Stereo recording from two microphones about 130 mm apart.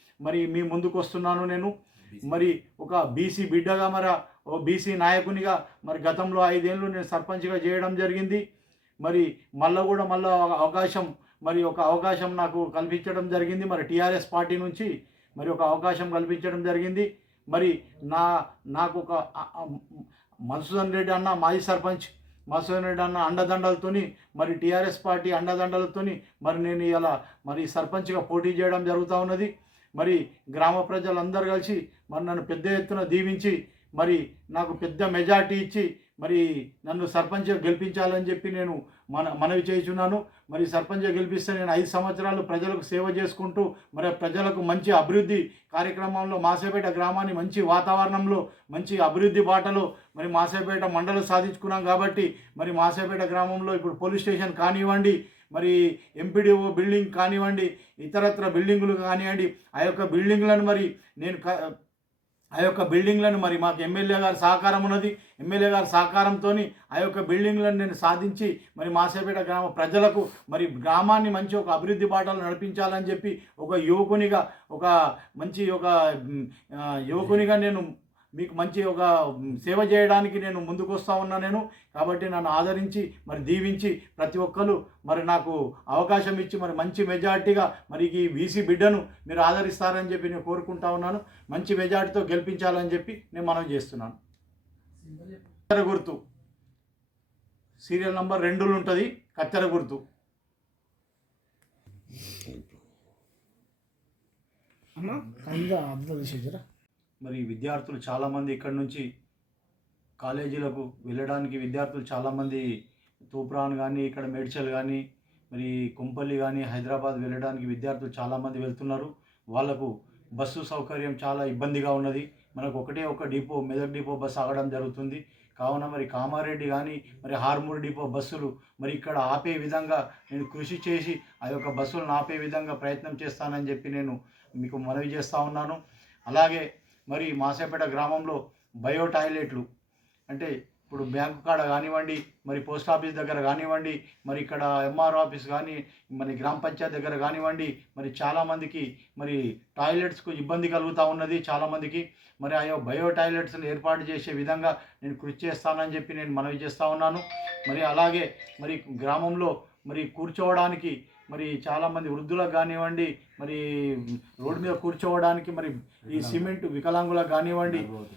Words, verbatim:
మరి మీ ముందుకు వస్తున్నాను నేను. మరి ఒక బీసీ బిడ్డగా, మరి ఓ బీసీ నాయకునిగా, మరి గతంలో ఐదేళ్ళు నేను సర్పంచ్గా చేయడం జరిగింది. మరి మళ్ళీ కూడా మళ్ళీ అవకాశం మరి ఒక అవకాశం నాకు కల్పించడం జరిగింది. మరి టీఆర్ఎస్ పార్టీ నుంచి మరి ఒక అవకాశం కల్పించడం జరిగింది. మరి నా నాకు ఒక మధుసూదన్ రెడ్డి అన్న, మాజీ సర్పంచ్ మధుసూదన్ రెడ్డి అన్న అండదండలతోని, మరి టీఆర్ఎస్ పార్టీ అండదండలతోని మరి నేను ఇలా మరి సర్పంచ్గా పోటీ చేయడం జరుగుతూ ఉన్నది. మరి గ్రామ ప్రజలందరూ కలిసి మరి నన్ను పెద్ద ఎత్తున దీవించి మరి నాకు పెద్ద మెజార్టీ ఇచ్చి మరి నన్ను సర్పంచ్గా గెలిపించాలని చెప్పి నేను మన మనవి చేస్తున్నాను. మరి సర్పంచ్గా గెలిపిస్తే నేను ఐదు సంవత్సరాలు ప్రజలకు సేవ చేసుకుంటూ మరి ప్రజలకు మంచి అభివృద్ధి కార్యక్రమంలో మాసేపేట గ్రామాన్ని మంచి వాతావరణంలో మంచి అభివృద్ధి బాటలో మరి మాసేపేట మండలం సాధించుకున్నాం. కాబట్టి మరి మాసేపేట గ్రామంలో ఇప్పుడు పోలీస్ స్టేషన్ కానివ్వండి, మరి ఎంపీడీఓ బిల్డింగ్ కానివ్వండి, ఇతరత్ర బిల్డింగులు కానివ్వండి, ఆ యొక్క బిల్డింగ్లను మరి నేను ఆ యొక్క బిల్డింగ్లను మరి మాకు ఎమ్మెల్యే గారి సహకారం ఉన్నది. ఎమ్మెల్యే గారి సహకారంతో ఆ యొక్క బిల్డింగ్లను నేను సాధించి మరి మాసేపేట గ్రామ ప్రజలకు మరి గ్రామాన్ని మంచి ఒక అభివృద్ధి బాటలు నడిపించాలని చెప్పి ఒక యువకునిగా ఒక మంచి ఒక యువకునిగా నేను మీకు మంచి ఒక సేవ చేయడానికి నేను ముందుకు వస్తూ ఉన్నా నేను. కాబట్టి నన్ను ఆదరించి మరి దీవించి ప్రతి ఒక్కరు మరి నాకు అవకాశం ఇచ్చి మరి మంచి మెజార్టీగా మరి ఈ బీసీ బిడ్డను మీరు ఆదరిస్తారని చెప్పి నేను కోరుకుంటా ఉన్నాను. మంచి మెజార్టీతో గెలిపించాలని చెప్పి నేను మనవి చేస్తున్నాను. కత్తెర గుర్తు సీరియల్ నంబర్ రెండులు ఉంటుంది. కత్తెర గుర్తు మరి విద్యార్థులు చాలామంది ఇక్కడ నుంచి కాలేజీలకు వెళ్ళడానికి విద్యార్థులు చాలామంది తూప్రాన్ కానీ, ఇక్కడ మేడ్చల్ కానీ, మరి కుంపల్లి కానీ, హైదరాబాద్ వెళ్ళడానికి విద్యార్థులు చాలామంది వెళ్తున్నారు. వాళ్ళకు బస్సు సౌకర్యం చాలా ఇబ్బందిగా ఉన్నది. మనకు ఒకటే ఒక డిపో మెదక్ డిపో బస్సు ఆగడం జరుగుతుంది. కావున మరి కామారెడ్డి కానీ మరి హార్మూర్ డిపో బస్సులు మరి ఇక్కడ ఆపే విధంగా నేను కృషి చేసి ఆ యొక్క బస్సులను ఆపే విధంగా ప్రయత్నం చేస్తానని చెప్పి నేను మీకు మనవి చేస్తూ ఉన్నాను. అలాగే మరి మాసేపేట గ్రామంలో బయో టాయిలెట్లు అంటే ఇప్పుడు బ్యాంకు కాడ కానివ్వండి, మరి పోస్ట్ ఆఫీస్ దగ్గర కానివ్వండి, మరి ఇక్కడ ఎంఆర్ ఆఫీస్ కానీ, మరి గ్రామ పంచాయతీ దగ్గర కానివ్వండి, మరి చాలామందికి మరి టాయిలెట్స్కు ఇబ్బంది కలుగుతూ ఉన్నది చాలామందికి. మరి ఆ బయో టాయిలెట్స్ని ఏర్పాటు చేసే విధంగా నేను కృషి చేస్తానని చెప్పి నేను మనవి చేస్తూ ఉన్నాను. మరి అలాగే మరి గ్రామంలో మరి కూర్చోవడానికి మరి చాలామంది వృద్ధులకు కానివ్వండి, మరి రోడ్డు మీద కూర్చోవడానికి మరి ఈ సిమెంట్ వికలాంగులకు కానివ్వండి,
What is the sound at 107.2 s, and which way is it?
A man's voice, 5° right (ahead or behind).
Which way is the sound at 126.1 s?
Centre (ahead or behind).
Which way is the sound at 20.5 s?
10° right (ahead or behind).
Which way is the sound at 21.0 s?
10° right (ahead or behind).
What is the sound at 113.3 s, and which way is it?
A man's voice, 5° right (ahead or behind).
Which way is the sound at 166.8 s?
10° right (ahead or behind).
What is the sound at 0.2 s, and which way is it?
A man's voice, 10° right (ahead or behind).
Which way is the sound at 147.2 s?
5° right (ahead or behind).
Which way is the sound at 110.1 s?
Centre (ahead or behind).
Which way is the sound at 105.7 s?
70° right (ahead or behind).